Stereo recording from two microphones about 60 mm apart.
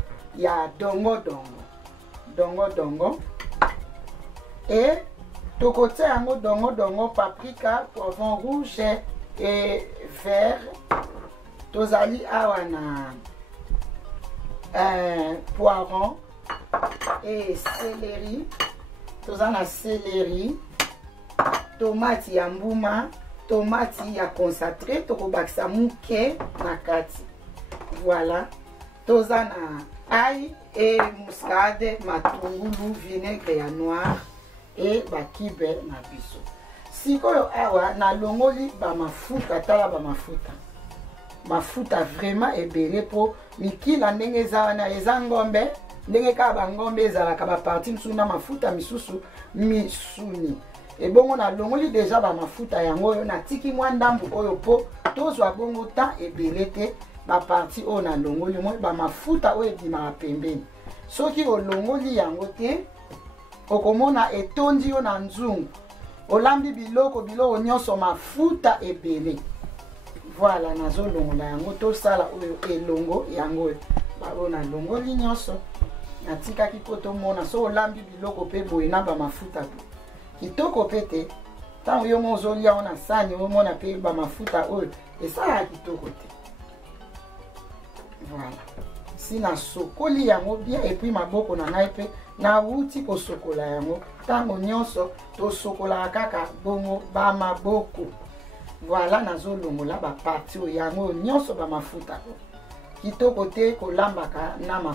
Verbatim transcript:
ya dongo dongo dongo dongo et tokotia yango dongo dongo paprika poivron rouge et vert tozali awa na un poivron et céleri tozana céleri tomate ya mbuma tomate ya concentré tokobakisa muke na kati voilà tozana ail et muscade matungulu vinaigre ya noir et bakibe na biso sikoyo awa na longoli ba mafuta tala ba mafuta mafuta vraiment ebele po mikila ndenge eza na eza ngombe ndenge ka ba ngombe ezala ka ba parti msuna mafuta misusu misuni et bongo na longoli déjà ba mafuta yango yo na tiki mwa ndambu oyo po tozwa bongo ta ebele te ba parti o na longoli mo ba mafuta oyo bima pembeni soki o longoli yango te okomona etondi yo na nzungu olambi biloko biloko nyonso mafuta ebele voilà nazo longola yango to sala oyo elongo yango babona longoli nyonso natika kikoto mona so olambi biloko pe boye na ba mafuta kitoko pete tango yo mozoli ya ona sani yo mona pe ba mafuta oyo esa kitoko te voilà si na sokoli yango bien et puis maboko na ngai pe na wuti ko sokola yango tango nyonso to sokola kaka bongo ba maboko voilà nazo longola ba parti yango nyonso ba mafuta kitoko te ko lambaka na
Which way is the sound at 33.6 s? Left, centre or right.
Centre.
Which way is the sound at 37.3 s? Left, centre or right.
Centre.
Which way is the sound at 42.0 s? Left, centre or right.
Right.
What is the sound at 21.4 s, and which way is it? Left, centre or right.
Dishes, centre.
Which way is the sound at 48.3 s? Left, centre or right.
Centre.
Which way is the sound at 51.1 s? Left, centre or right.
Centre.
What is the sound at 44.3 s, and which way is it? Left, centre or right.
Speech, centre.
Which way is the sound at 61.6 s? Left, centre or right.
Centre.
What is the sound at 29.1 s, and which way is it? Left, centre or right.
Speech, centre.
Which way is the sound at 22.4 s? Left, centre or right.
Centre.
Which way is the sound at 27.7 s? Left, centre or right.
Centre.